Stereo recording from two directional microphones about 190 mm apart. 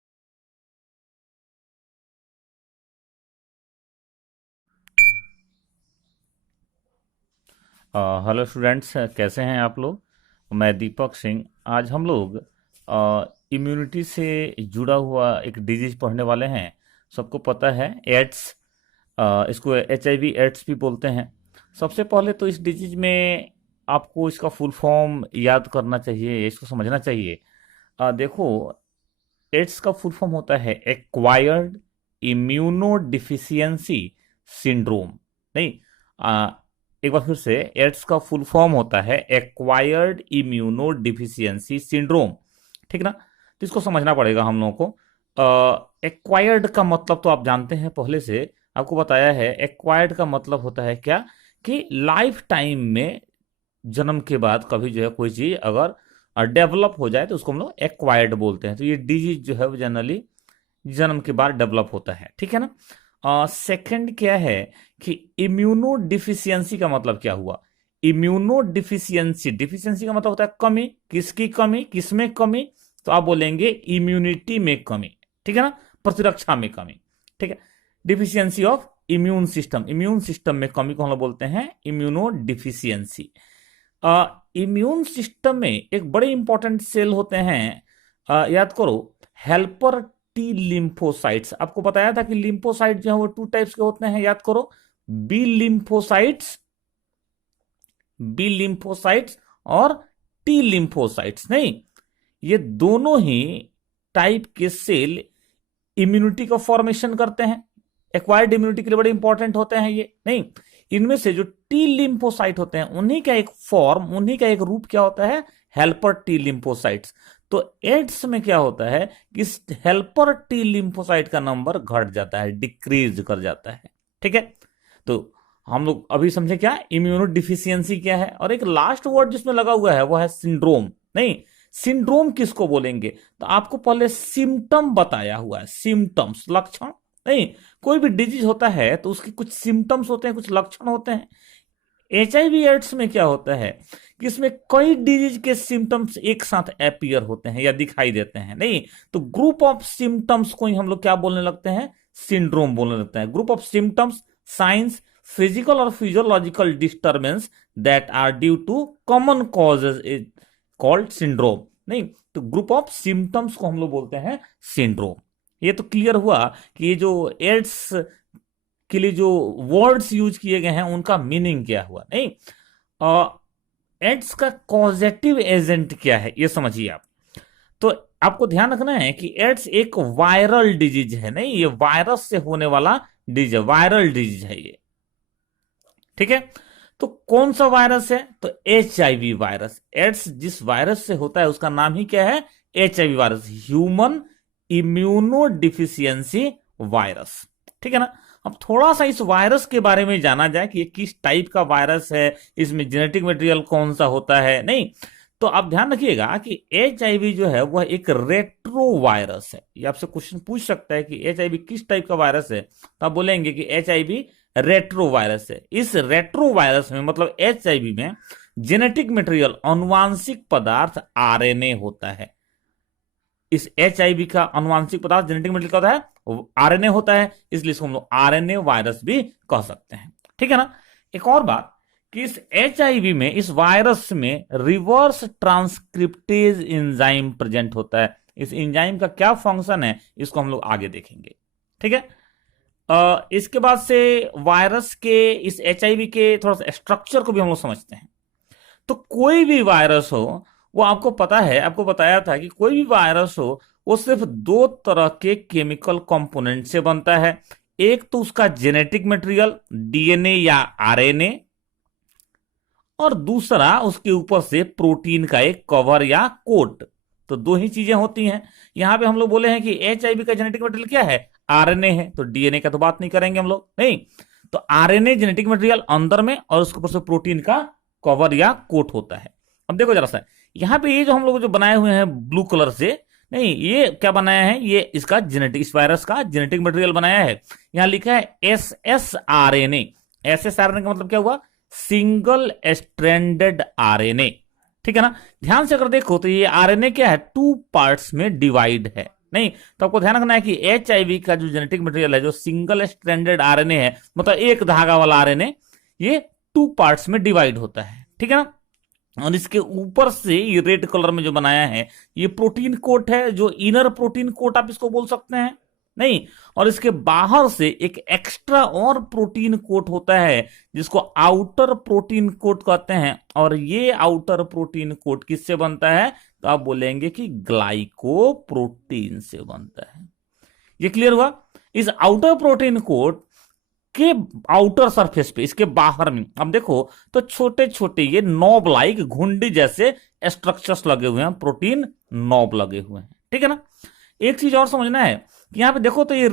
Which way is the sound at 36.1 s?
30° right (ahead or behind).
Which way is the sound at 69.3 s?
30° right (ahead or behind).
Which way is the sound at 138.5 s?
30° right (ahead or behind).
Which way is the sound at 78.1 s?
30° right (ahead or behind).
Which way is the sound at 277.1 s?
35° right (ahead or behind).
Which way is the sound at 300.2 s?
35° right (ahead or behind).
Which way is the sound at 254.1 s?
30° right (ahead or behind).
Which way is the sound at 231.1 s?
35° right (ahead or behind).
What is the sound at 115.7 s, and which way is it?
Speech, 30° right (ahead or behind).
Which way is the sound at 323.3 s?
35° right (ahead or behind).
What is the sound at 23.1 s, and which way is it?
Speech, 30° right (ahead or behind).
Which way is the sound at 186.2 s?
35° right (ahead or behind).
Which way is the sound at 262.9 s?
30° right (ahead or behind).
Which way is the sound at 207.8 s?
30° right (ahead or behind).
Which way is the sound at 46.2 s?
30° right (ahead or behind).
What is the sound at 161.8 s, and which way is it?
Speech, 30° right (ahead or behind).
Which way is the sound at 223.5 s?
35° right (ahead or behind).